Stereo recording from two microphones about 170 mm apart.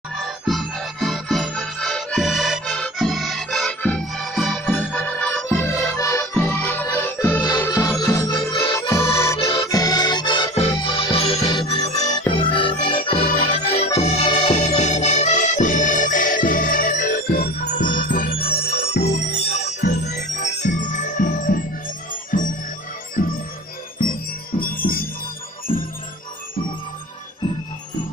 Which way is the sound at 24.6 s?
55° left (ahead or behind).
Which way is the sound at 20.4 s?
45° left (ahead or behind).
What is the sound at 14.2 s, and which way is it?
Music, 40° left (ahead or behind).